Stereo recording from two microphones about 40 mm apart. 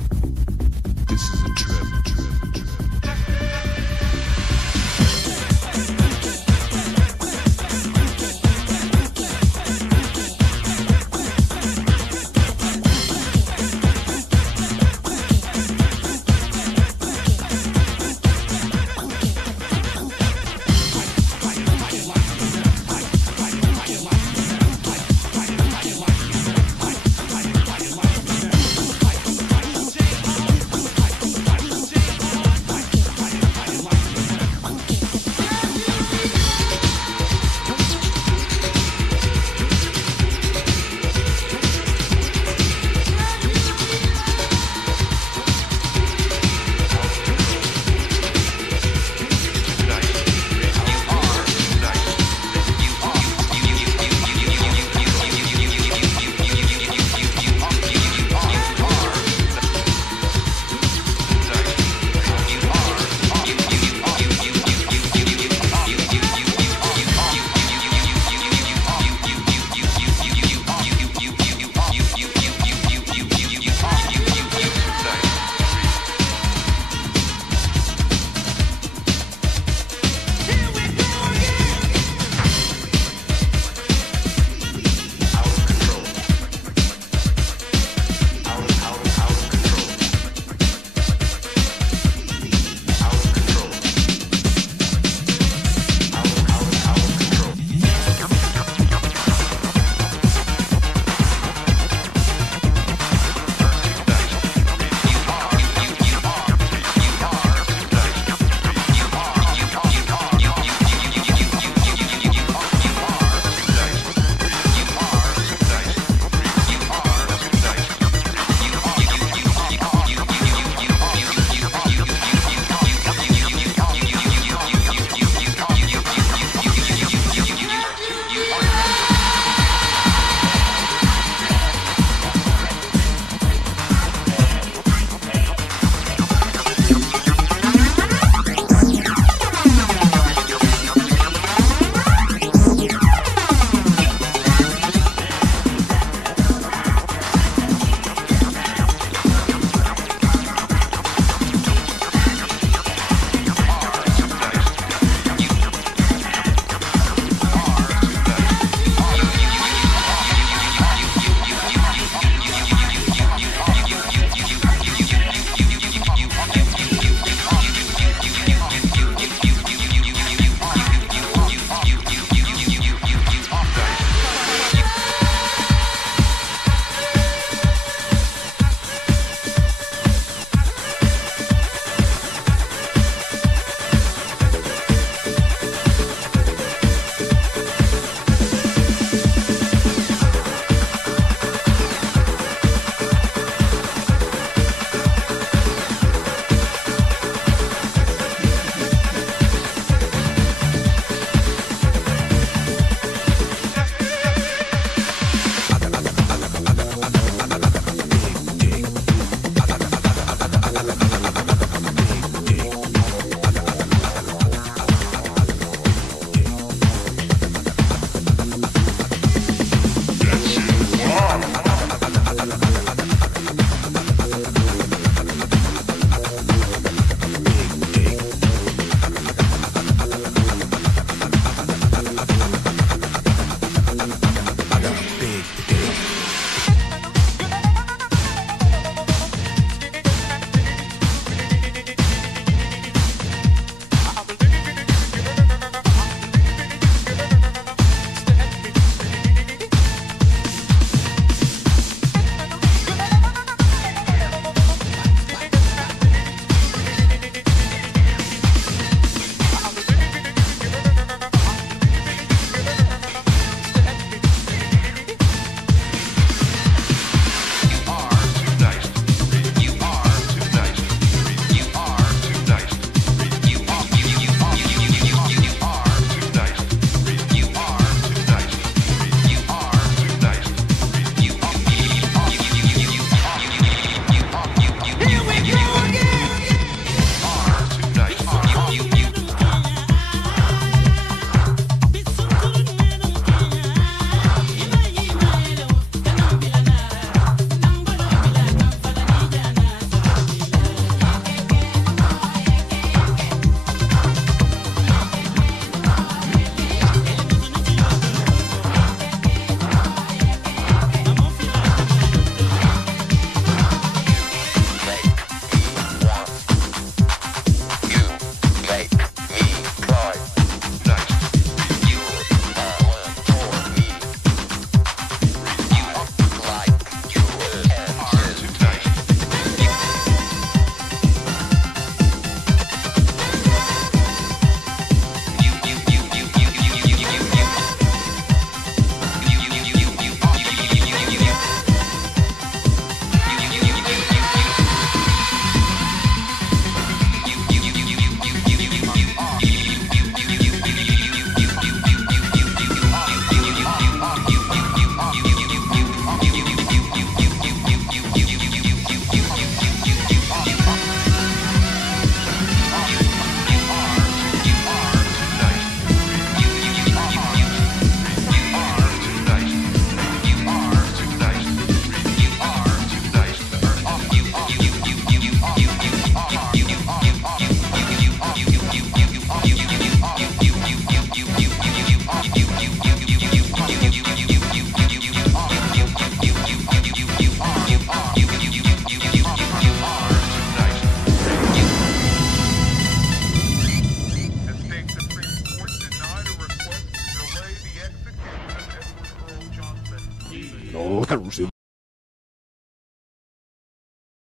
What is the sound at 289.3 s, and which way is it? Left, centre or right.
Music, centre.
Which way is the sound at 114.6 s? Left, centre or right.
Right.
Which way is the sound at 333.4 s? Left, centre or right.
Centre.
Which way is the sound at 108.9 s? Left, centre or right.
Centre.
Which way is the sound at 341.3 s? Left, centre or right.
Centre.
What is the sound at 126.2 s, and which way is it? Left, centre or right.
Music, centre.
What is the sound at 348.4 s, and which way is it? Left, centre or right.
Music, centre.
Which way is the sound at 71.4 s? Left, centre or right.
Centre.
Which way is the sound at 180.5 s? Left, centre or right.
Centre.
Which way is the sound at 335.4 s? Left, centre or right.
Centre.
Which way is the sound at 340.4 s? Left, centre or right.
Centre.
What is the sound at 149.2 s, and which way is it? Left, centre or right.
Music, centre.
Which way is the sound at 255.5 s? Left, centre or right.
Centre.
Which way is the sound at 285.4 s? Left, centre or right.
Centre.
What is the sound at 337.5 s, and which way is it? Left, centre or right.
Music, centre.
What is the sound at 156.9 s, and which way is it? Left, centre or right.
Music, centre.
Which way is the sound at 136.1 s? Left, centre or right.
Centre.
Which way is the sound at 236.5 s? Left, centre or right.
Centre.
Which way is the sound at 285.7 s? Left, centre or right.
Centre.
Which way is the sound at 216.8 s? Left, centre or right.
Centre.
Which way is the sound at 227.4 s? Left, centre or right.
Centre.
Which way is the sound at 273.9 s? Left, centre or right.
Centre.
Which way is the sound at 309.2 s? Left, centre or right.
Centre.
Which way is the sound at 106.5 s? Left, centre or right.
Centre.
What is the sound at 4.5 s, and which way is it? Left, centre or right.
Music, centre.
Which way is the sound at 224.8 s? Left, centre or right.
Centre.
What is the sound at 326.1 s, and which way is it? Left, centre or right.
Music, centre.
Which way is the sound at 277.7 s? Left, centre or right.
Centre.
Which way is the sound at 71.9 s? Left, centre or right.
Centre.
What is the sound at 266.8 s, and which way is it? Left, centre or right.
Music, centre.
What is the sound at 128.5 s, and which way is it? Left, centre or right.
Music, centre.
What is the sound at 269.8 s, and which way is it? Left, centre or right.
Music, centre.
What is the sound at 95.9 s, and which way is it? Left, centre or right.
Music, centre.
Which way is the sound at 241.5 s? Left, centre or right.
Centre.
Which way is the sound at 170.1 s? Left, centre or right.
Centre.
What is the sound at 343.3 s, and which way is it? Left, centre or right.
Music, centre.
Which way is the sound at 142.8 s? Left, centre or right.
Centre.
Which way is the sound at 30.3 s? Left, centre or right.
Centre.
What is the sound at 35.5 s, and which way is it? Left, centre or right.
Music, centre.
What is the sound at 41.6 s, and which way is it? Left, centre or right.
Music, centre.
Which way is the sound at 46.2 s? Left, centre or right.
Centre.